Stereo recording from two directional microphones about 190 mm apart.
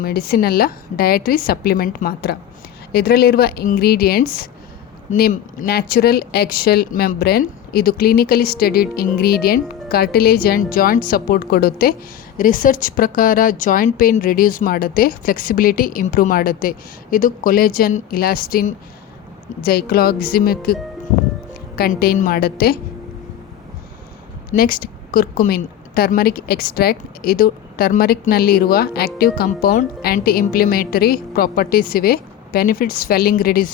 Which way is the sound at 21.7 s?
55° left (ahead or behind).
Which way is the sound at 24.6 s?
50° left (ahead or behind).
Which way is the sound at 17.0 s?
45° left (ahead or behind).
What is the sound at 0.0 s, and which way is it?
Speech, 50° left (ahead or behind).